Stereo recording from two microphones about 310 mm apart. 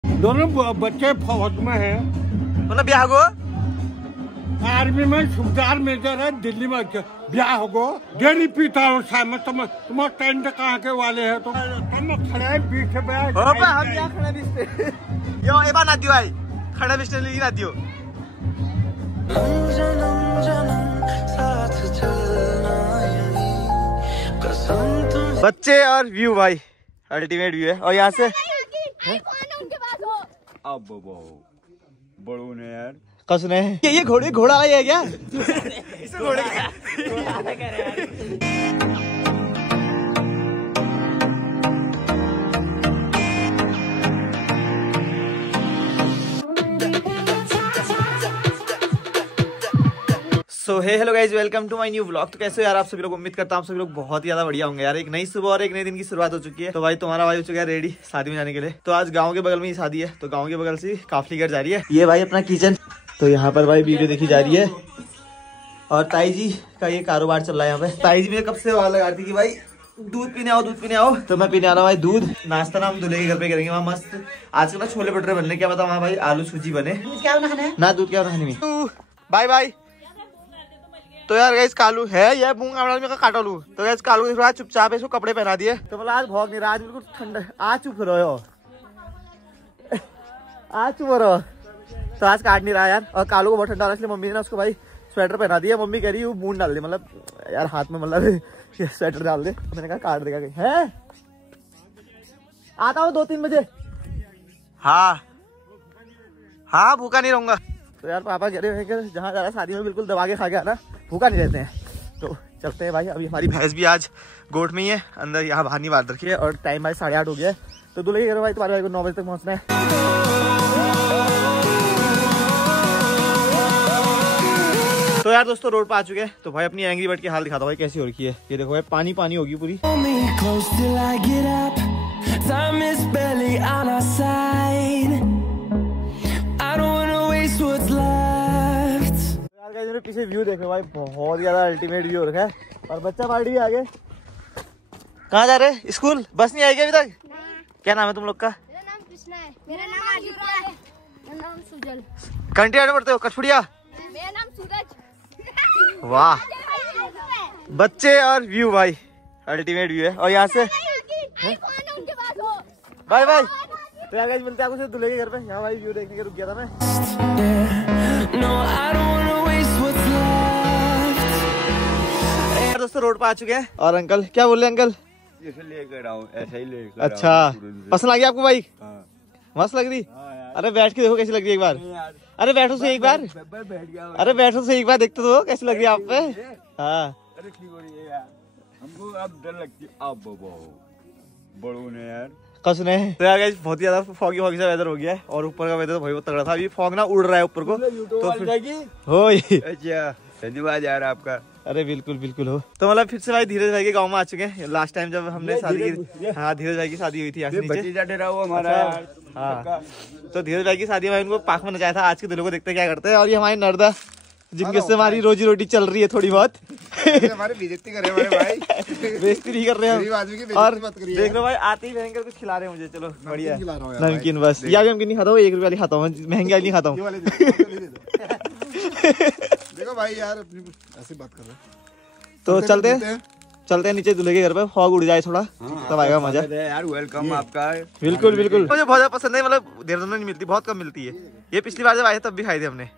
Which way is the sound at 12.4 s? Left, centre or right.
Centre.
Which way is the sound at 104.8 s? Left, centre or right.
Centre.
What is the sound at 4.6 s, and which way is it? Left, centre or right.
A man's voice, centre.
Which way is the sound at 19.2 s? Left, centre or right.
Centre.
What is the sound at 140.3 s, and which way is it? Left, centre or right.
Speech, centre.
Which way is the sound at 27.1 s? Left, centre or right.
Centre.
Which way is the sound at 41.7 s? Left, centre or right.
Centre.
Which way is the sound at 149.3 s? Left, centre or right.
Left.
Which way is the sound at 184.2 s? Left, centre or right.
Centre.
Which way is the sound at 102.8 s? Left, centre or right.
Centre.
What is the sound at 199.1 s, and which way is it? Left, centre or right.
A man's voice, centre.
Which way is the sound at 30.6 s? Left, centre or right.
Centre.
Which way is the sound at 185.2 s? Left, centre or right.
Centre.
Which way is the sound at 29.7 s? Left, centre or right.
Centre.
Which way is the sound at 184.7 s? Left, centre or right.
Centre.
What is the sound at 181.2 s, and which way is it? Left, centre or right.
A man's voice, centre.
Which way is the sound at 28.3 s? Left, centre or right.
Right.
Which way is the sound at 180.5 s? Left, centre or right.
Centre.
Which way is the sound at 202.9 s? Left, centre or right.
Centre.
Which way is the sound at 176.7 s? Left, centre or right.
Centre.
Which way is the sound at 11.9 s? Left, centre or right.
Right.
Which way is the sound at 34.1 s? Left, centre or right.
Centre.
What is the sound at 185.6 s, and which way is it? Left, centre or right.
A man's voice, centre.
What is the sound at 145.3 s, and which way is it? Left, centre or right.
Speech, centre.